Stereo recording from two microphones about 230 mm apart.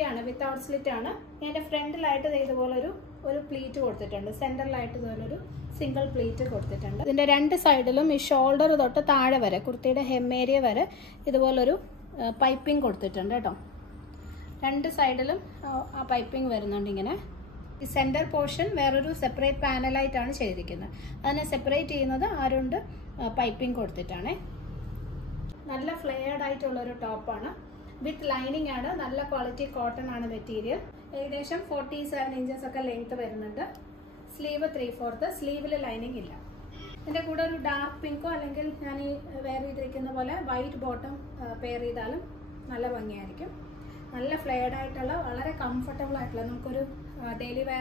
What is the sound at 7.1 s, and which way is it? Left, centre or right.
A woman's voice, left.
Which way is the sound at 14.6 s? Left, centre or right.
Left.